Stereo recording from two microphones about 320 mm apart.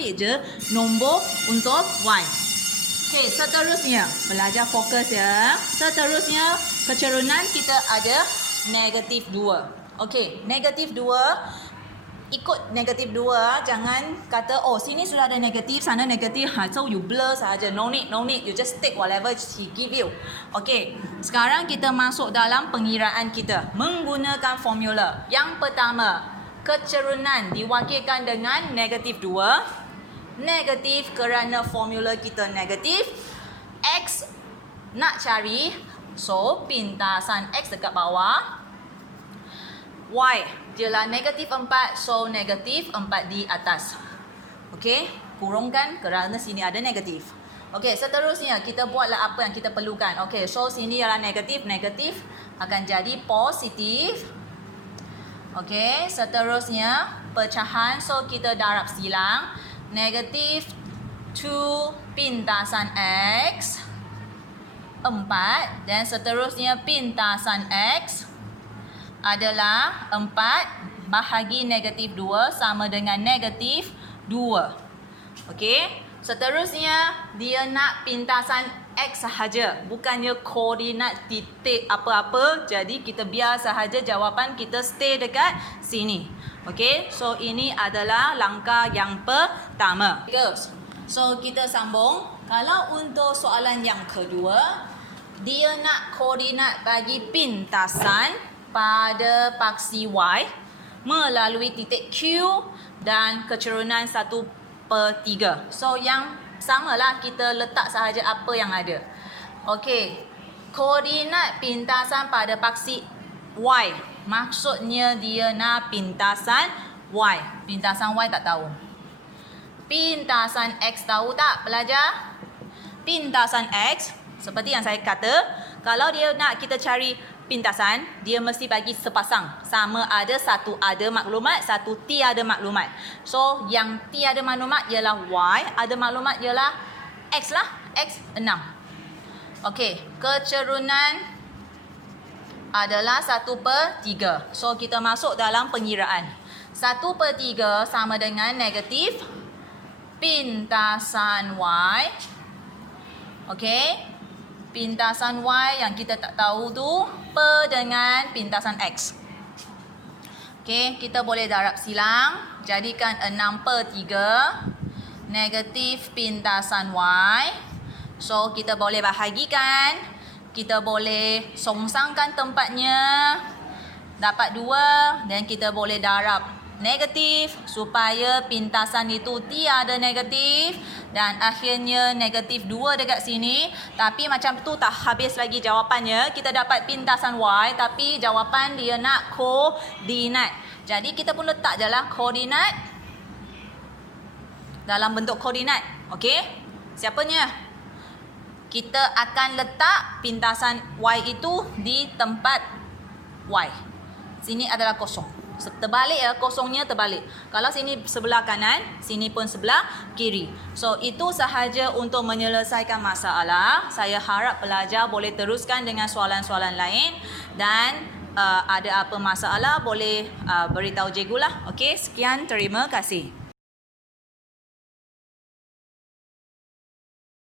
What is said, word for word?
Page nombor untuk Y. Okey, seterusnya belajar fokus ya. Seterusnya kecerunan kita ada negatif dua. Okey, negatif dua. Ikut negatif dua, jangan kata oh sini sudah ada negatif, sana negatif, ha, so you blur sahaja. No need, no need. You just take whatever he give you. Okey, sekarang kita masuk dalam pengiraan kita menggunakan formula. Yang pertama, kecerunan diwakilkan dengan negatif dua. Negatif kerana formula kita negatif. X nak cari, so pintasan X dekat bawah. Y ialah negatif empat, so negatif empat di atas. Okey, kurungkan kerana sini ada negatif. Okey, seterusnya kita buatlah apa yang kita perlukan. Okey, so sini ialah negatif, negatif akan jadi positif. Okey, seterusnya pecahan, so kita darab silang. Negatif dua pintasan X empat, dan seterusnya pintasan X adalah empat bahagi negatif dua sama dengan negatif dua. Okey, seterusnya dia nak pintasan X sahaja, bukannya koordinat titik apa-apa. Jadi kita biar sahaja jawapan kita stay dekat sini. Okey, so ini adalah langkah yang pertama. So kita sambung. Kalau untuk soalan yang kedua, dia nak koordinat bagi pintasan pada paksi Y melalui titik Q dan kecerunan satu per tiga. So yang samalah, kita letak sahaja apa yang ada. Okey, koordinat pintasan pada paksi Y, maksudnya dia nak pintasan Y. Pintasan Y tak tahu. Pintasan X tahu tak pelajar? Pintasan X, seperti yang saya kata, kalau dia nak kita cari pintasan, dia mesti bagi sepasang. Sama ada satu ada maklumat, satu tiada maklumat. So yang tiada maklumat ialah Y, ada maklumat ialah X lah. X enam. Okey, kecerunan adalah satu per tiga. So kita masuk dalam pengiraan. satu per tiga sama dengan negatif pintasan Y. Okey, pintasan Y yang kita tak tahu tu per dengan pintasan X. Okey, kita boleh darab silang. Jadikan enam per tiga negatif pintasan Y. So kita boleh bahagikan. Kita boleh songsangkan tempatnya, dapat dua, dan kita boleh darab negatif supaya pintasan itu tiada negatif, dan akhirnya negatif dua dekat sini. Tapi macam tu tak habis lagi jawapannya. Kita dapat pintasan Y, tapi jawapan dia nak koordinat. Jadi kita pun letak je lah koordinat dalam bentuk koordinat. Okey, siapanya? Kita akan letak pintasan Y itu di tempat Y. Sini adalah kosong. Terbalik ya, kosongnya terbalik. Kalau sini sebelah kanan, sini pun sebelah kiri. So itu sahaja untuk menyelesaikan masalah. Saya harap pelajar boleh teruskan dengan soalan-soalan lain. Dan uh, ada apa masalah boleh uh, beritahu cikgu lah. Okey, sekian, terima kasih.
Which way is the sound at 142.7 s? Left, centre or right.
Centre.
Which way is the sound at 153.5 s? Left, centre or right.
Centre.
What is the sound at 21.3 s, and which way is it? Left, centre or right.
A woman's voice, centre.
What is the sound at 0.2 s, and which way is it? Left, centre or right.
A woman's voice, centre.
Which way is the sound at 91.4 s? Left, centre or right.
Right.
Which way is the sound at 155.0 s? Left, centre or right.
Centre.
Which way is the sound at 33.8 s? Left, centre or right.
Centre.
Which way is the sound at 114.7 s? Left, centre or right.
Centre.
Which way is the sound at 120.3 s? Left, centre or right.
Centre.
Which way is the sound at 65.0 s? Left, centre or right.
Centre.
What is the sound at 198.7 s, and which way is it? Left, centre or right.
A woman's voice, centre.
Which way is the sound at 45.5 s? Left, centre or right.
Centre.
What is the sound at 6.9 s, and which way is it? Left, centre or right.
A woman's voice, centre.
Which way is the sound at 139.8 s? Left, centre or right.
Centre.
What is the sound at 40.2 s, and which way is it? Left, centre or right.
A woman's voice, centre.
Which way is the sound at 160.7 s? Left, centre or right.
Centre.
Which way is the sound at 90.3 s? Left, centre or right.
Centre.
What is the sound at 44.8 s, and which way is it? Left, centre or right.
A woman's voice, centre.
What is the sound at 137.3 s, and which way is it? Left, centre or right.
A woman's voice, centre.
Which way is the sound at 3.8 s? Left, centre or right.
Centre.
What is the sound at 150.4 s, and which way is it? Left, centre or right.
A woman's voice, centre.